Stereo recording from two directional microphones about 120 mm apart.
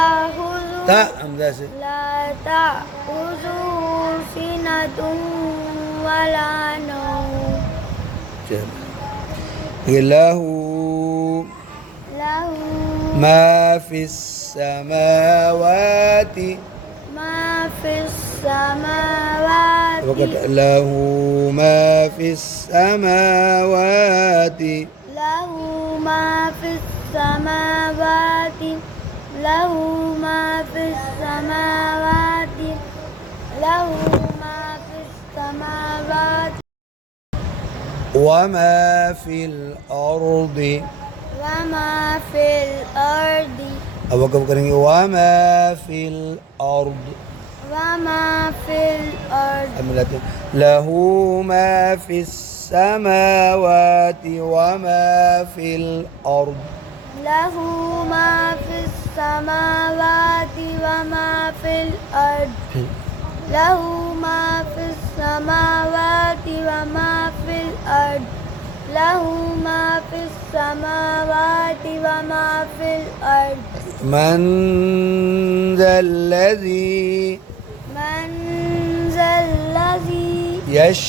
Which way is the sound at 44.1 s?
35° right (ahead or behind).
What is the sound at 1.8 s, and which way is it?
Child singing, 15° left (ahead or behind).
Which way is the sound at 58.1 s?
20° left (ahead or behind).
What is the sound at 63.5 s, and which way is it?
Child singing, 20° left (ahead or behind).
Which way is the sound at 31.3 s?
15° left (ahead or behind).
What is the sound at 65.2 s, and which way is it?
Child singing, 25° left (ahead or behind).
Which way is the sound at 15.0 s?
90° right.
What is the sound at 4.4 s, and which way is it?
Child singing, 15° left (ahead or behind).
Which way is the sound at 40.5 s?
60° right (ahead or behind).